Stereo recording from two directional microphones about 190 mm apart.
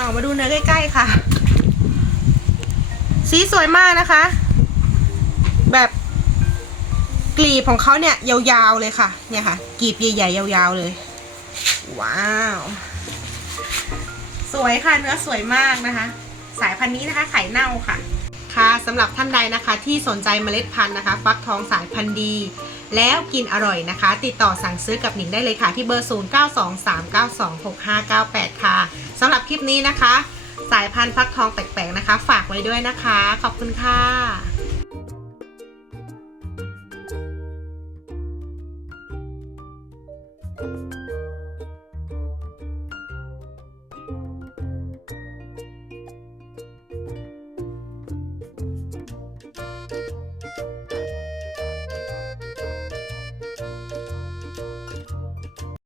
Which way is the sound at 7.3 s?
25° right (ahead or behind).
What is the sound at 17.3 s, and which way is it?
Speech, 5° right (ahead or behind).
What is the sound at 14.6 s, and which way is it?
A woman's voice, 5° right (ahead or behind).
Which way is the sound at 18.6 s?
10° right (ahead or behind).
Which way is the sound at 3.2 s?
10° right (ahead or behind).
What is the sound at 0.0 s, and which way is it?
Speech, 10° right (ahead or behind).